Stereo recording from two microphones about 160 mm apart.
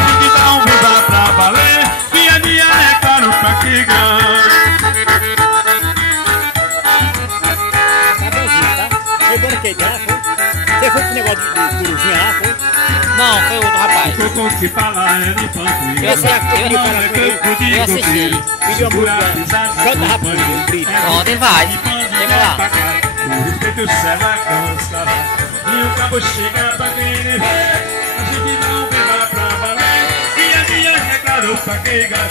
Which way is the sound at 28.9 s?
40° right (ahead or behind).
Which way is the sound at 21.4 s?
15° right (ahead or behind).